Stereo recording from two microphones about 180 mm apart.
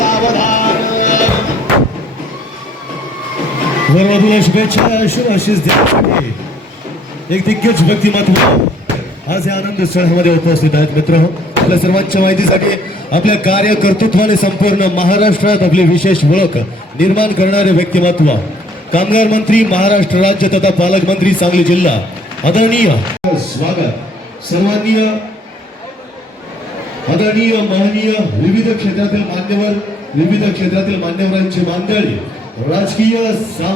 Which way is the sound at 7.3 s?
55° left (ahead or behind).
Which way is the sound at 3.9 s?
45° left (ahead or behind).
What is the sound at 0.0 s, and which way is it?
Music, 45° left (ahead or behind).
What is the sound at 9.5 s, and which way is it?
A man's voice, 60° left (ahead or behind).